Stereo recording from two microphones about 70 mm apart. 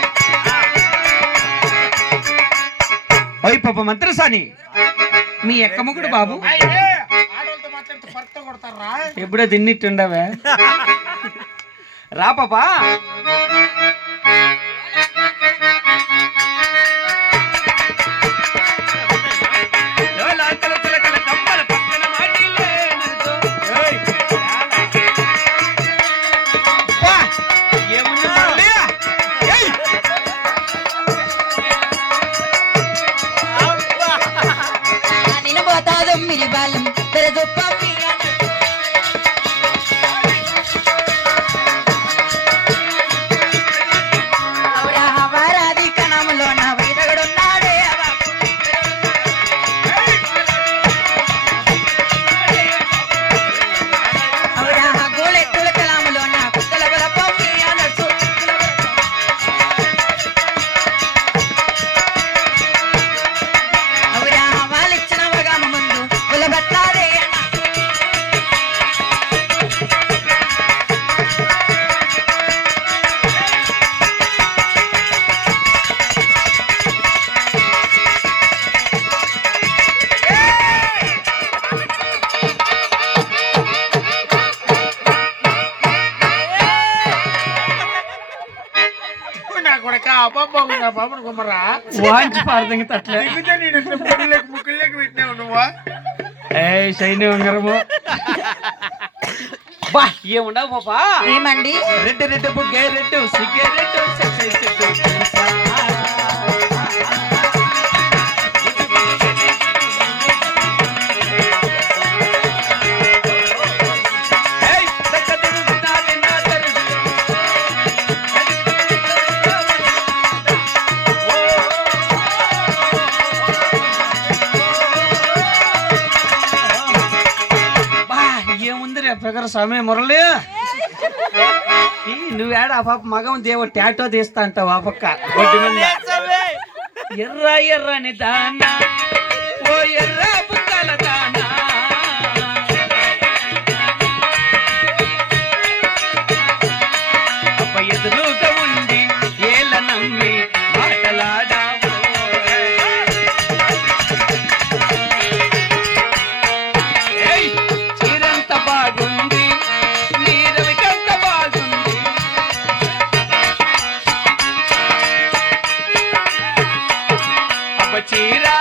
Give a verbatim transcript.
ఓయ్ పాప మంత్రసాని మీ ఎక్క ముగుడు బాబు ఎప్పుడో తిన్నిట్టుండవే రా పాపా ఏముండవు పాపా ఏమండి రెడ్డు రెడ్డు బుగ్గే రెడ్డు సిగ్గే రెడ్డు సమయం మురళి నువ్వేడ ఆ పాప మగం దేవ టాటో తీస్తా అంటావు ఆ పక్క ఎర్ర ఎర్రని దానా ఓ ఎర్ర బుక్కల దానా అప్ప ఎదురుగా ఉండి ఏల నమ్మి మాటలాడా చీర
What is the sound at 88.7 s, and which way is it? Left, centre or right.
Music, left.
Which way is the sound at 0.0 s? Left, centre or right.
Left.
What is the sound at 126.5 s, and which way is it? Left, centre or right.
Music, left.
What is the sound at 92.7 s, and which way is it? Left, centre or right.
A man's voice, left.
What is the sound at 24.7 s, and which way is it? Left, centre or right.
Music, left.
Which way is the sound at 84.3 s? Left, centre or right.
Centre.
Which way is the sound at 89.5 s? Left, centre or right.
Left.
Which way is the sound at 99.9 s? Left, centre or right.
Left.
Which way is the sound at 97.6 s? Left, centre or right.
Right.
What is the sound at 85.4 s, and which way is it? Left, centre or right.
Music, left.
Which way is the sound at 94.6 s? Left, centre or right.
Left.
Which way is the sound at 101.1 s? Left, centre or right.
Left.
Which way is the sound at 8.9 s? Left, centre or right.
Left.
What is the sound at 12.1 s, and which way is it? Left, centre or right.
Accordion, left.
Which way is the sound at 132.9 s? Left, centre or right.
Left.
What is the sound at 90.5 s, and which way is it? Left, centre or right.
Speech, left.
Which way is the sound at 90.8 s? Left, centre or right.
Left.